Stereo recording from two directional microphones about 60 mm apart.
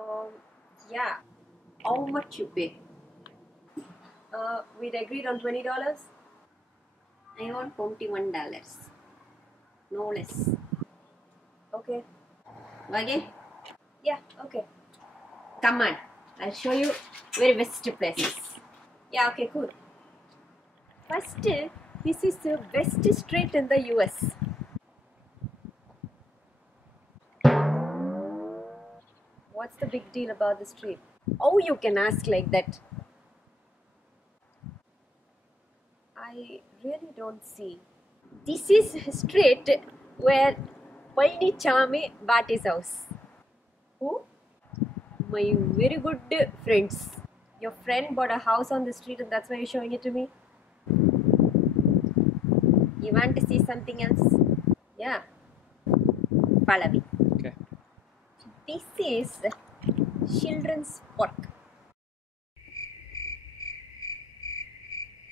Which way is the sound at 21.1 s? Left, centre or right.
Centre.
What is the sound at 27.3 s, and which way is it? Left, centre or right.
Gong, centre.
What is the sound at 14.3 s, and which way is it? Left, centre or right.
A woman's voice, centre.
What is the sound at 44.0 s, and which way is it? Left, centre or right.
Speech, centre.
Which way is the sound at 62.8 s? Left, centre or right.
Left.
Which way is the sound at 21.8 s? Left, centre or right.
Centre.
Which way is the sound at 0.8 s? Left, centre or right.
Centre.